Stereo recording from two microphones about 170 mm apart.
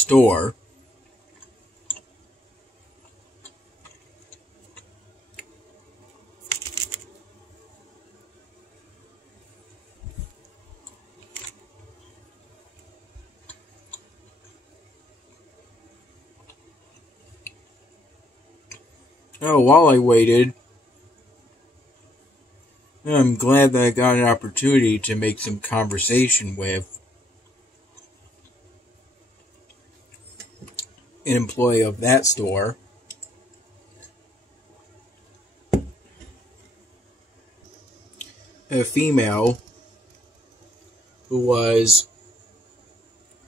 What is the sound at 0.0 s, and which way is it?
Speech, 10° left (ahead or behind).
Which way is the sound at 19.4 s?
10° left (ahead or behind).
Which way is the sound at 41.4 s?
5° right (ahead or behind).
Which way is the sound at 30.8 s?
15° left (ahead or behind).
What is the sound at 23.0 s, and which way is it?
Speech, 10° left (ahead or behind).